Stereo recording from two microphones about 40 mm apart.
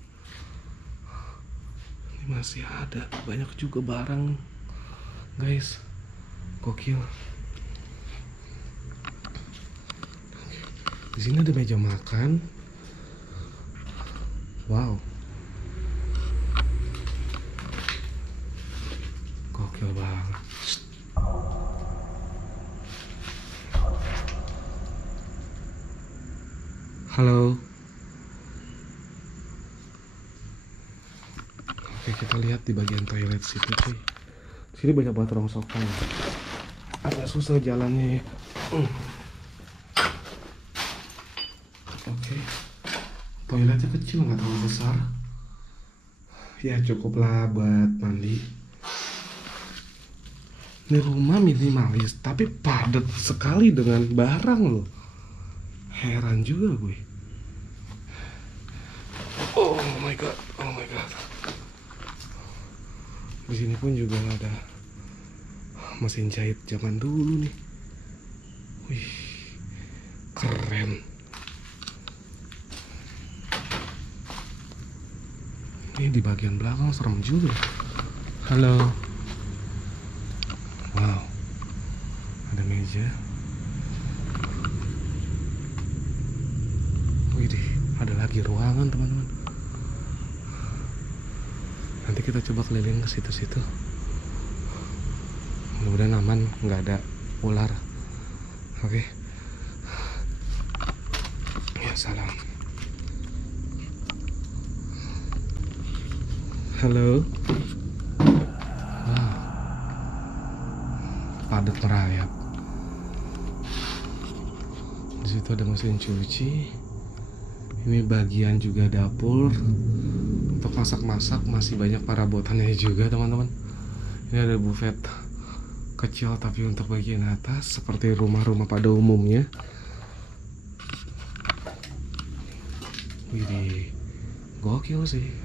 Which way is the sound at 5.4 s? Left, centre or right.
Left.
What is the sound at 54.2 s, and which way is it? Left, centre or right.
Speech, left.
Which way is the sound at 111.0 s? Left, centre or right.
Left.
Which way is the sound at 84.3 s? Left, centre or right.
Left.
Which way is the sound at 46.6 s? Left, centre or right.
Left.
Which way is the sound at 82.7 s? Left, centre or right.
Left.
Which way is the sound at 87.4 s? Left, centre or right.
Left.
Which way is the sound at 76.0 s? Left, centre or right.
Left.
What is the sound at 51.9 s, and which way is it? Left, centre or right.
Speech, left.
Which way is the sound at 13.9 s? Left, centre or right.
Left.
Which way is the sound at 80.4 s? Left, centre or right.
Left.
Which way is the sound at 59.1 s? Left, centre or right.
Left.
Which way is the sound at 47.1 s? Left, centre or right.
Left.